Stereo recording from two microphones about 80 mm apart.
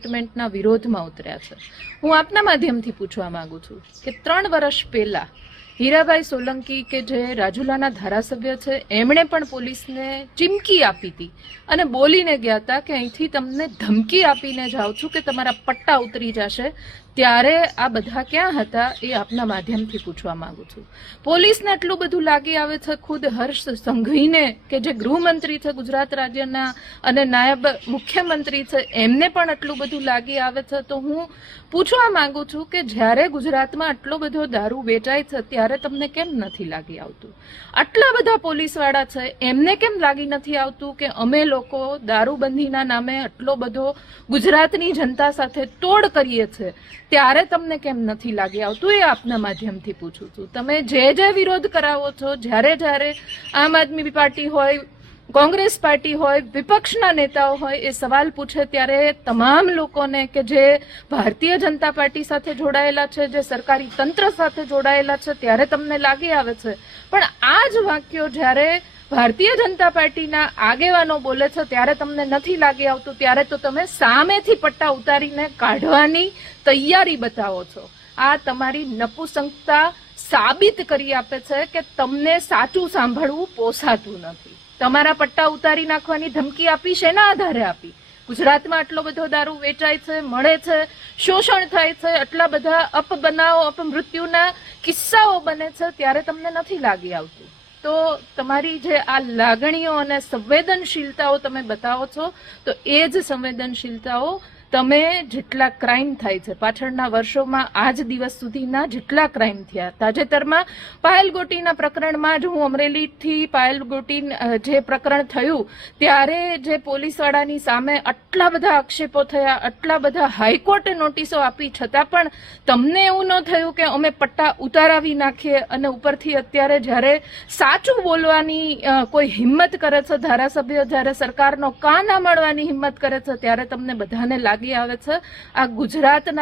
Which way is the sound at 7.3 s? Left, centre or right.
Left.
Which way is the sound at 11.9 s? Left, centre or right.
Left.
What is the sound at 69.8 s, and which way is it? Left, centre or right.
A woman's voice, left.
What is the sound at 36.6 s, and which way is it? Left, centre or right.
Speech, left.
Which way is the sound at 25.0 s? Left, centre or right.
Left.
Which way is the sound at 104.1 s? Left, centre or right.
Left.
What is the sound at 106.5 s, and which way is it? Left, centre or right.
Speech, centre.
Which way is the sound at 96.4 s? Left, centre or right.
Centre.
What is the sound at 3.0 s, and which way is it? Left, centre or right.
A woman's voice, left.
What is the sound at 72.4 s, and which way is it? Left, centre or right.
A woman's voice, left.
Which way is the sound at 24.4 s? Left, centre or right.
Left.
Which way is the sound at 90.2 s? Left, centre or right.
Left.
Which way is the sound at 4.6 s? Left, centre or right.
Left.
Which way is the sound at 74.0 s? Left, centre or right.
Left.